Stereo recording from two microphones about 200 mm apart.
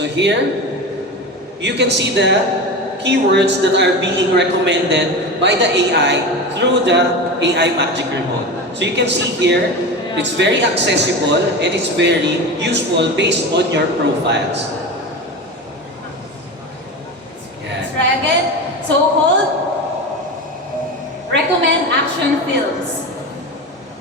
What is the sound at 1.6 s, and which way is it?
A woman's voice, 60° right (ahead or behind).